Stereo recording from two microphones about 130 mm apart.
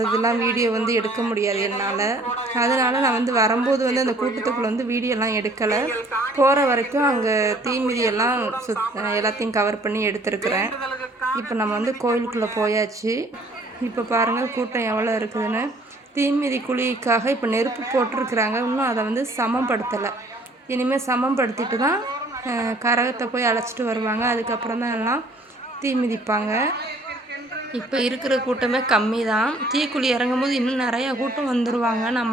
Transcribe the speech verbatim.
இதெல்லாம் வீடியோ வந்து எடுக்க முடியாது என்னால். அதனால் நான் வந்து வரும்போது வந்து அந்த கூட்டத்துக்குள்ளே வந்து வீடியோலாம் எடுக்கலை. போகிற வரைக்கும் அங்கே தீமிதியெல்லாம் சுத் எல்லாத்தையும் கவர் பண்ணி எடுத்துருக்குறேன். இப்போ நம்ம வந்து கோயிலுக்குள்ளே போயாச்சு. இப்போ பாருங்கள் கூட்டம் எவ்வளோ இருக்குதுன்னு. தீமிதி குழிக்காக இப்போ நெருப்பு போட்டிருக்குறாங்க. இன்னும் அதை வந்து சமப்படுத்தலை. இனிமேல் சமப்படுத்திட்டு தான் கரகத்தை போய் அழைச்சிட்டு வருவாங்க. அதுக்கப்புறம் தான் எல்லாம் தீ மிதிப்பாங்க. இப்போ இருக்கிற கூட்டமே கம்மி தான். தீக்குழி இறங்கும் போது இன்னும் நிறையா கூட்டம் வந்துடுவாங்க. நம்ம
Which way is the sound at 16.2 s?
20° right (ahead or behind).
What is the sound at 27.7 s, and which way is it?
A man's voice, 5° right (ahead or behind).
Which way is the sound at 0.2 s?
25° right (ahead or behind).